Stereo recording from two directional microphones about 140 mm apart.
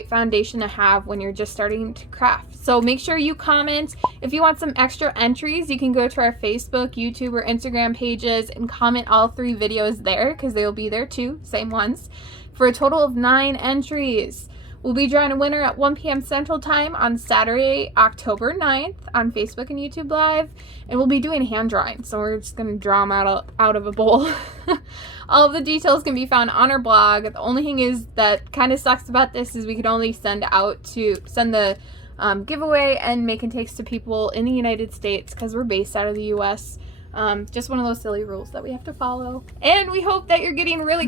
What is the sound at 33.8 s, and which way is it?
A woman's voice, 45° right (ahead or behind).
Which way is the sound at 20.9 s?
35° right (ahead or behind).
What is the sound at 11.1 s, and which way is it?
A woman's voice, 40° right (ahead or behind).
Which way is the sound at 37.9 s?
30° right (ahead or behind).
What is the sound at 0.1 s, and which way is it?
A woman's voice, 40° right (ahead or behind).